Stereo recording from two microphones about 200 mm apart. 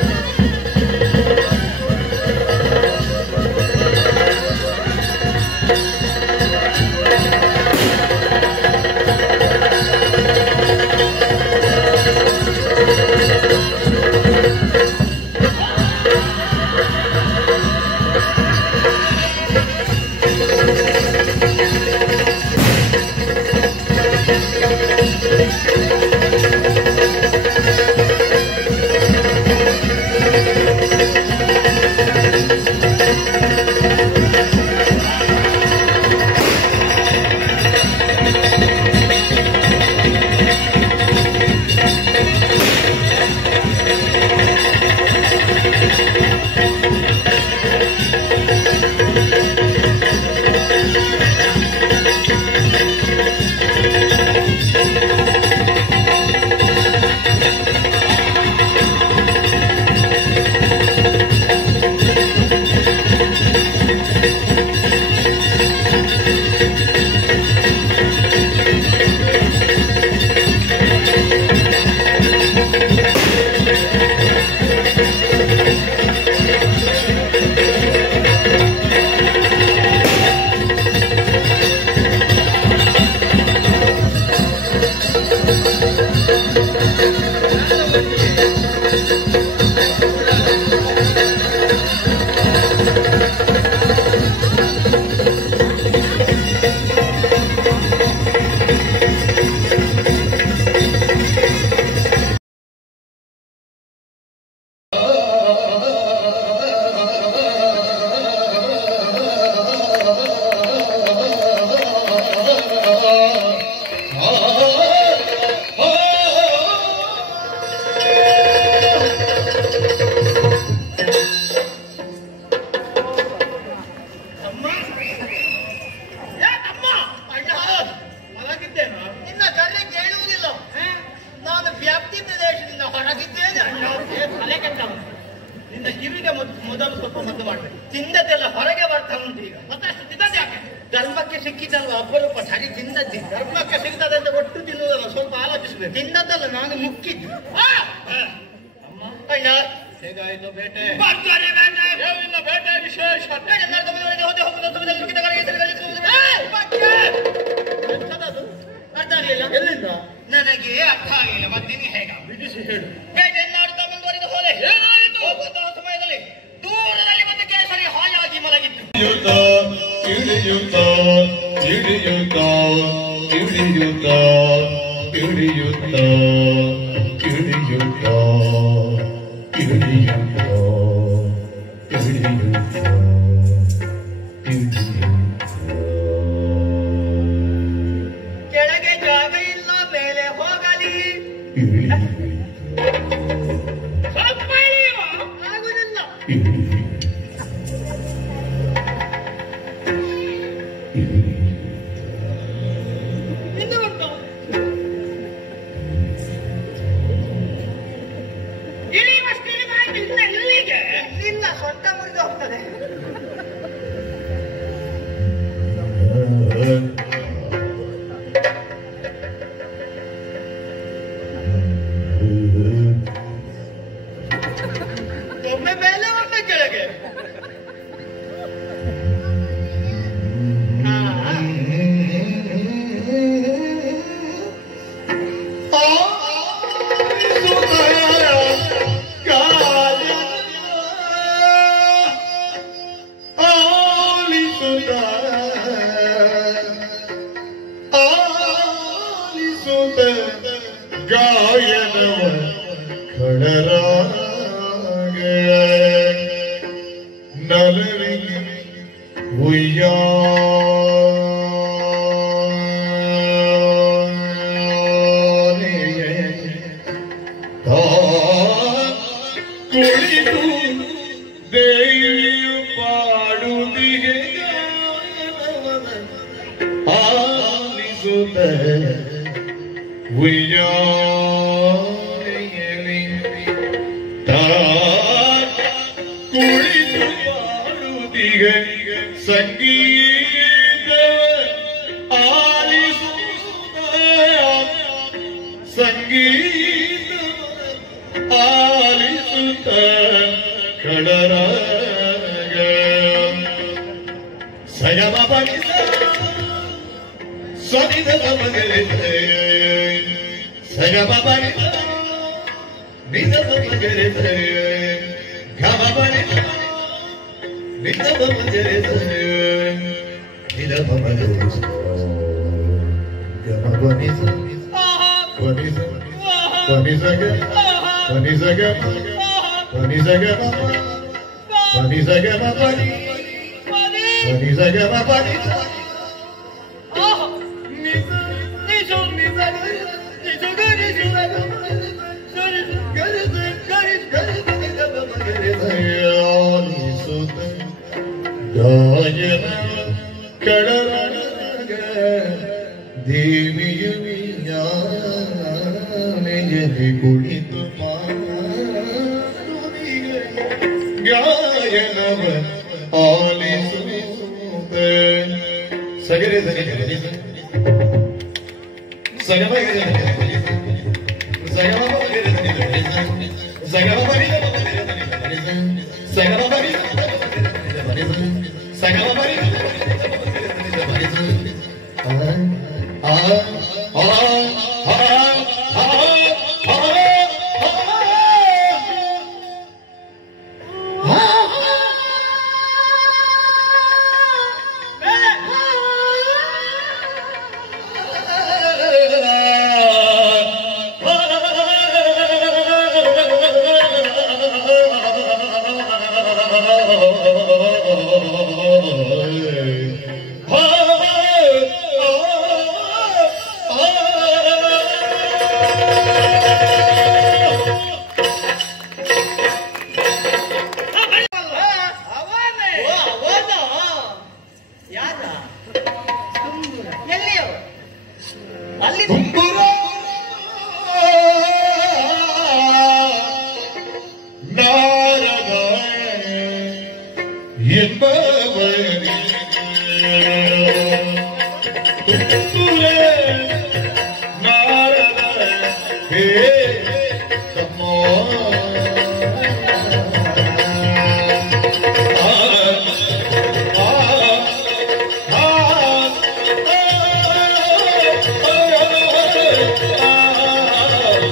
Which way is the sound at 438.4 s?
45° right (ahead or behind).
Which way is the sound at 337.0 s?
40° right (ahead or behind).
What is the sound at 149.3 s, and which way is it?
A man's voice, 40° right (ahead or behind).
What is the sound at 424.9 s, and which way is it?
Music, 45° right (ahead or behind).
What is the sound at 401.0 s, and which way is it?
Music, 40° right (ahead or behind).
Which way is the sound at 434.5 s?
45° right (ahead or behind).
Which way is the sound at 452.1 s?
70° right (ahead or behind).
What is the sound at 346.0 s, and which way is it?
Music, 40° right (ahead or behind).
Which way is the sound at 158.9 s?
40° right (ahead or behind).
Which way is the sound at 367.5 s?
50° right (ahead or behind).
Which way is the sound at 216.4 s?
40° right (ahead or behind).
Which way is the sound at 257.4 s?
40° right (ahead or behind).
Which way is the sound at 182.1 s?
40° right (ahead or behind).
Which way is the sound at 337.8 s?
40° right (ahead or behind).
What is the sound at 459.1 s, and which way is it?
Music, 70° right (ahead or behind).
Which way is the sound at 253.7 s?
40° right (ahead or behind).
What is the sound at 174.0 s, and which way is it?
Music, 65° right (ahead or behind).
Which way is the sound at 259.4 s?
40° right (ahead or behind).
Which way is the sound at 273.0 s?
70° right (ahead or behind).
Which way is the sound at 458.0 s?
40° right (ahead or behind).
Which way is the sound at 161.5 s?
50° right (ahead or behind).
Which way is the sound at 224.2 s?
45° right (ahead or behind).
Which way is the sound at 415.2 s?
40° right (ahead or behind).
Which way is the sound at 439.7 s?
65° right (ahead or behind).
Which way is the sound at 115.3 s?
55° right (ahead or behind).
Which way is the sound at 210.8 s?
40° right (ahead or behind).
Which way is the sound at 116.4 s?
55° right (ahead or behind).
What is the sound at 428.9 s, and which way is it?
Music, 55° right (ahead or behind).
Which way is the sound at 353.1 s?
40° right (ahead or behind).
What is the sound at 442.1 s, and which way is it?
Music, 70° right (ahead or behind).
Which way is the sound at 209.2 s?
70° right (ahead or behind).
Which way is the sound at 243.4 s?
40° right (ahead or behind).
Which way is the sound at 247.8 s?
40° right (ahead or behind).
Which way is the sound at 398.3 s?
45° right (ahead or behind).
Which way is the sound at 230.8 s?
40° right (ahead or behind).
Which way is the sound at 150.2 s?
40° right (ahead or behind).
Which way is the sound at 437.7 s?
50° right (ahead or behind).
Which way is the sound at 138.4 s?
35° right (ahead or behind).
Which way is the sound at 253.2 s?
45° right (ahead or behind).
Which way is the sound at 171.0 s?
65° right (ahead or behind).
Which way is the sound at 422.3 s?
50° right (ahead or behind).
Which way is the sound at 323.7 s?
45° right (ahead or behind).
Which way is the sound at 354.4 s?
40° right (ahead or behind).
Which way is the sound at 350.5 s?
40° right (ahead or behind).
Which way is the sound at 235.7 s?
40° right (ahead or behind).